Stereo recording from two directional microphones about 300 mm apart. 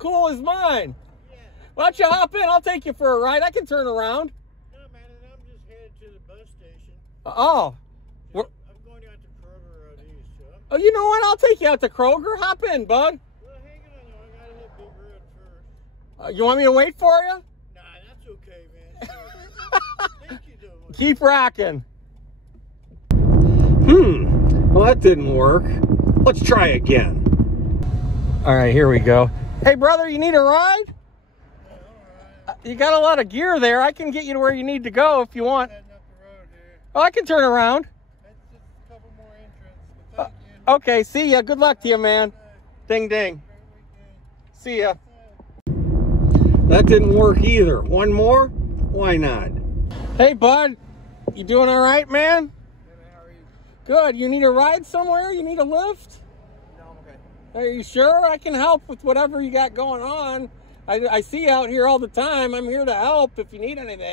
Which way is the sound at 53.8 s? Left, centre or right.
Centre.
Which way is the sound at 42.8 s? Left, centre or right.
Centre.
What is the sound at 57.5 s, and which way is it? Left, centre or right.
Speech, centre.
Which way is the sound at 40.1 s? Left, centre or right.
Centre.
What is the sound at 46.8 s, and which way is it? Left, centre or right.
Speech, centre.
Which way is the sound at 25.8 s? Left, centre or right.
Right.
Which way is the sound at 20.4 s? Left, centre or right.
Centre.